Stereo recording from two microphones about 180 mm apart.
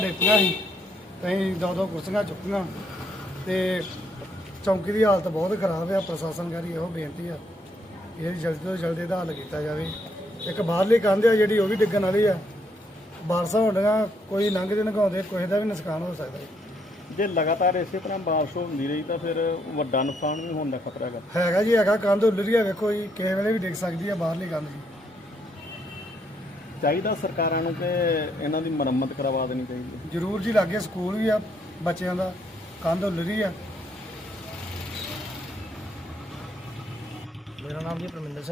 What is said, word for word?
ਡਿੱਪੀਆਂ ਸੀ ਅਸੀਂ ਦੋ ਦੋ ਕੁਰਸੀਆਂ ਚੁੱਕੀਆਂ ਤੇ ਚੌਂਕੀ ਦੀ ਹਾਲਤ ਬਹੁਤ ਖਰਾਬ ਆ। ਪ੍ਰਸ਼ਾਸਨ ਕਰੀ ਇਹੋ ਬੇਨਤੀ ਆ ਇਹ ਜਲਦੀ ਤੋਂ ਜਲਦੀ ਦਾ ਹੱਲ ਕੀਤਾ ਜਾਵੇ। ਇੱਕ ਬਾਹਰਲੀ ਕੰਧ ਆ ਜਿਹੜੀ ਉਹ ਵੀ ਡਿੱਗਣ ਵਾਲੀ ਆ। ਬਾਰਿਸ਼ਾਂ ਹੋਣੀਆਂ ਕੋਈ ਲੰਘਦੇ ਲੰਘਾਉਂਦੇ ਕਿਸੇ ਦਾ ਵੀ ਨੁਕਸਾਨ ਹੋ ਸਕਦਾ। ਜੇ ਲਗਾਤਾਰ ਇਸੇ ਤਰ੍ਹਾਂ ਬਾਰਿਸ਼ ਹੁੰਦੀ ਰਹੀ ਤਾਂ ਫਿਰ ਵੱਡਾ ਨੁਕਸਾਨ ਵੀ ਹੋਣ ਦਾ ਖਤਰਾ ਹੈਗਾ ਹੈਗਾ ਜੀ ਹੈਗਾ। ਕੰਧ ਉੱਲਰੀ ਆ ਵੇਖੋ ਜੀ ਕਿਸੇ ਵੇਲੇ ਵੀ ਡਿੱਗ ਸਕਦੀ ਆ ਬਾਹਰਲੀ ਕੰਧ ਜੀ। ਚਾਹੀਦਾ ਸਰਕਾਰਾਂ ਨੂੰ ਕਿ ਇਹਨਾਂ ਦੀ ਮੁਰੰਮਤ ਕਰਵਾ ਦੇਣੀ ਚਾਹੀਦੀ। ਜ਼ਰੂਰ ਜੀ ਲਾਗੇ ਸਕੂਲ ਵੀ ਆ ਬੱਚਿਆਂ ਦਾ ਕੰਧ ਉੱਲਰੀ ਆ। ਮੇਰਾ ਨਾਮ ਜੀ ਪਰਮਿੰਦਰ ਸਿੰਘ।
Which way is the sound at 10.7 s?
15° left (ahead or behind).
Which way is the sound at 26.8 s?
55° left (ahead or behind).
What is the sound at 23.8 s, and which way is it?
Speech, centre (ahead or behind).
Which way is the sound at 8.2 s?
10° left (ahead or behind).